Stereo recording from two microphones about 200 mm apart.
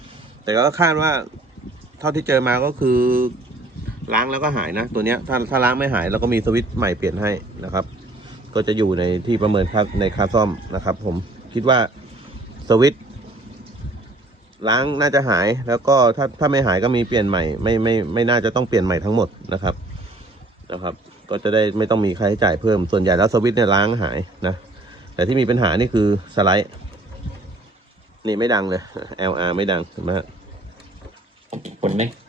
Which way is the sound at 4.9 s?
10° right (ahead or behind).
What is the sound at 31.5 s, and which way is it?
Speech, 35° right (ahead or behind).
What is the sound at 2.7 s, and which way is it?
Speech, 45° right (ahead or behind).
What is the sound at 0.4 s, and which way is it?
Speech, 15° right (ahead or behind).